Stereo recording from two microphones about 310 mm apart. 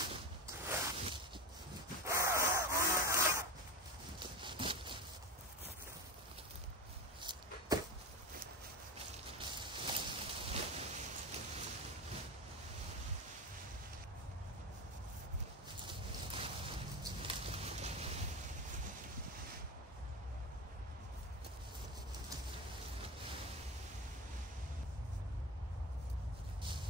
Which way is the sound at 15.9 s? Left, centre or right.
Centre.